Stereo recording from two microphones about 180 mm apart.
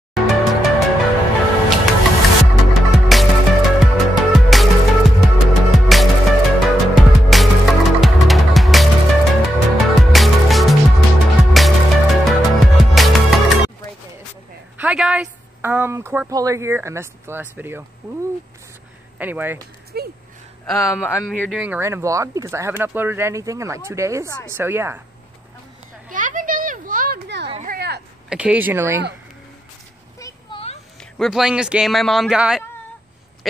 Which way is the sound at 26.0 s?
45° right (ahead or behind).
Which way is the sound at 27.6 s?
60° right (ahead or behind).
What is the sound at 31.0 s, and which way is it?
A man's voice, centre (ahead or behind).